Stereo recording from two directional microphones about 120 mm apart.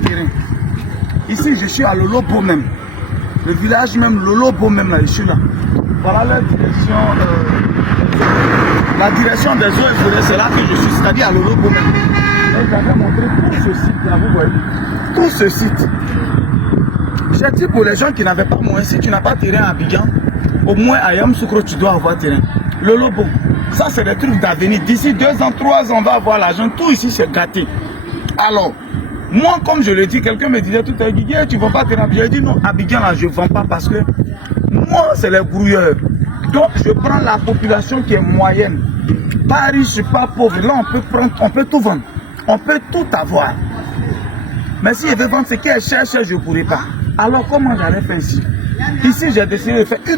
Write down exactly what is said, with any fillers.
Ici, je suis à Lolopo même. Le village même, Lolopo même, là, je suis là. Voilà la direction, euh, la direction des eaux et forêts, c'est là que je suis, c'est-à-dire à Lolopo même. Et j'avais montré tout ce site là, vous voyez. Tout ce site. J'ai dit pour les gens qui n'avaient pas moyen, si tu n'as pas terrain à Abidjan, au moins à Yamoussoukro, tu dois avoir terrain. Lolopo, ça c'est des trucs d'avenir. D'ici deux ans, trois ans, on va avoir l'argent. Tout ici c'est gâté. Alors, moi, comme je le dis, quelqu'un me disait tout à l'heure, Guigui, tu ne vends pas terrain à Abidjan. J'ai dit non, Abidjan là, je ne vends pas parce que moi, c'est les grouilleurs. Donc, je prends la population qui est moyenne. Pas riche, pas pauvre. Là, on peut prendre, on peut tout vendre. On peut tout avoir. Mais si je veux vendre ce qui est cher, cher, je ne pourrai pas. Alors, comment j'allais faire ici? Ici, j'ai décidé de faire une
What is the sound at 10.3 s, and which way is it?
Speech, 55° left (ahead or behind).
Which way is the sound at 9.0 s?
35° left (ahead or behind).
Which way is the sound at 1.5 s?
30° left (ahead or behind).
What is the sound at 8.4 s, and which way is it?
Vehicle, 10° left (ahead or behind).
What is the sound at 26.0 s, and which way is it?
A man's voice, 50° left (ahead or behind).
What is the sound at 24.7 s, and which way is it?
Speech, 25° left (ahead or behind).